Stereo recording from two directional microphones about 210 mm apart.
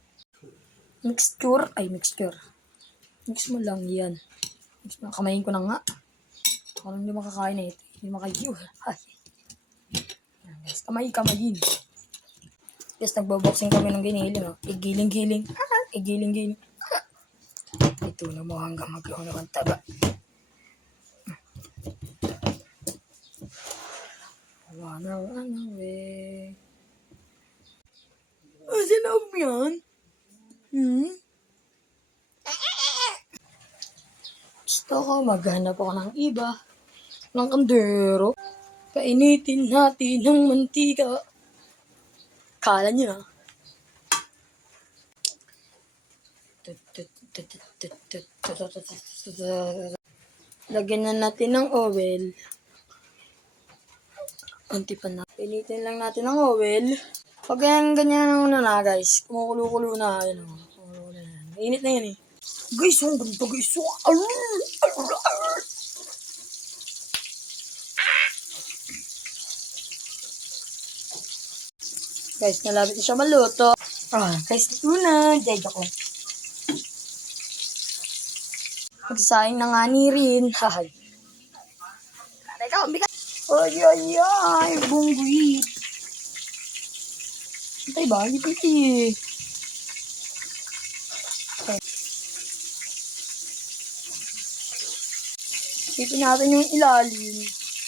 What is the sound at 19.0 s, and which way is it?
Speech, 15° left (ahead or behind).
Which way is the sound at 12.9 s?
25° left (ahead or behind).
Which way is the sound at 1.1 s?
15° left (ahead or behind).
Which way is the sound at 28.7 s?
Centre (ahead or behind).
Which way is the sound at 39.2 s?
5° left (ahead or behind).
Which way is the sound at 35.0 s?
35° left (ahead or behind).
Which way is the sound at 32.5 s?
5° left (ahead or behind).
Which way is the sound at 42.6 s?
5° left (ahead or behind).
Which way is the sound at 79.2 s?
10° left (ahead or behind).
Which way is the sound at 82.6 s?
10° left (ahead or behind).